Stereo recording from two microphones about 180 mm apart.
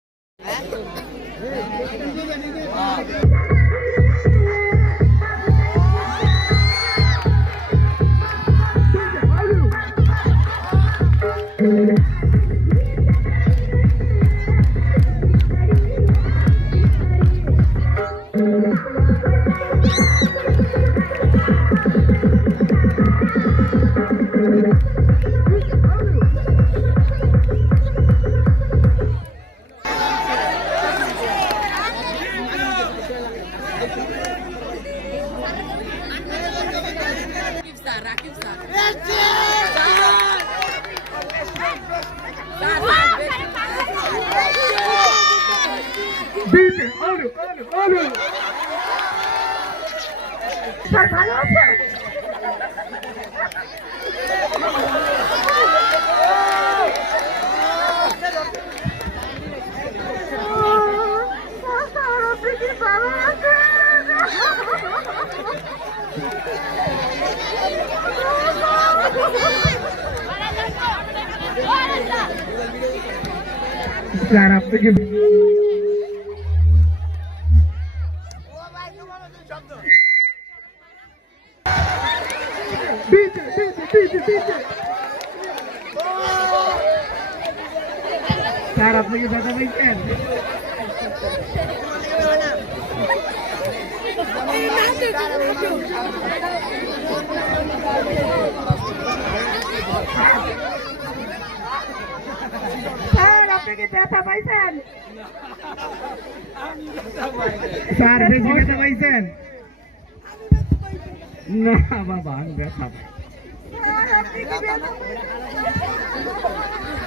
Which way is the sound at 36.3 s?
65° right (ahead or behind).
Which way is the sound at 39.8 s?
60° right (ahead or behind).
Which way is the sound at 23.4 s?
25° left (ahead or behind).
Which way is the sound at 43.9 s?
15° right (ahead or behind).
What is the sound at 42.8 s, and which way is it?
Chatter, 5° right (ahead or behind).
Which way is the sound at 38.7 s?
30° left (ahead or behind).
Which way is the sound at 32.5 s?
70° right (ahead or behind).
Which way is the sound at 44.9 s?
35° right (ahead or behind).